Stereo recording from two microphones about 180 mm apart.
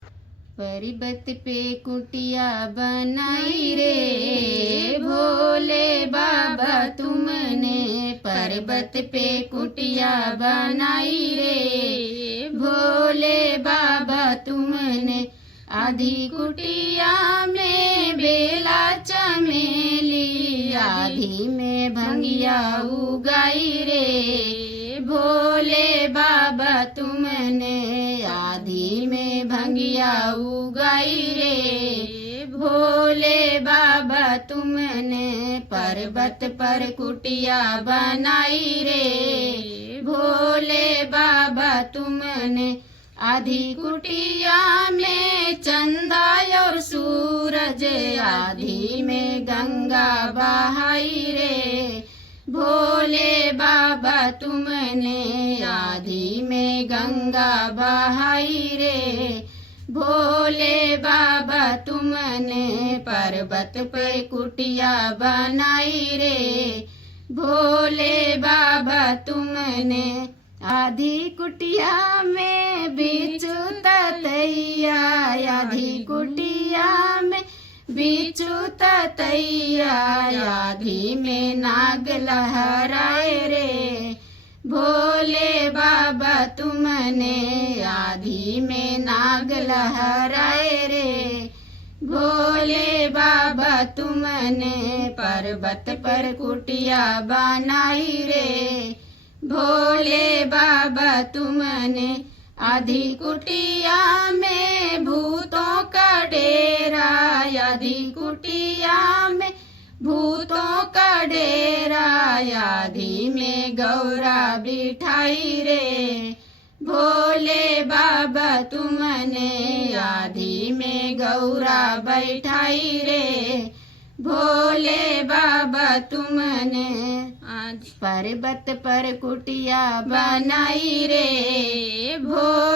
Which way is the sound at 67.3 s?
20° right (ahead or behind).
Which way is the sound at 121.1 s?
20° right (ahead or behind).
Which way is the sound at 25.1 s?
20° right (ahead or behind).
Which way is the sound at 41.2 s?
20° right (ahead or behind).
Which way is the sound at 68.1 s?
20° right (ahead or behind).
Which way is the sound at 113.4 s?
5° left (ahead or behind).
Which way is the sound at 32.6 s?
20° right (ahead or behind).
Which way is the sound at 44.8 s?
Centre (ahead or behind).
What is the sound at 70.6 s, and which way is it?
Child singing, 20° right (ahead or behind).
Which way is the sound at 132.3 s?
20° right (ahead or behind).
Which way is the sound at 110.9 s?
Centre (ahead or behind).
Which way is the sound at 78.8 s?
20° right (ahead or behind).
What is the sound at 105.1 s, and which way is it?
Music, centre (ahead or behind).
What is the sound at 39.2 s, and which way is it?
Mantra, 20° right (ahead or behind).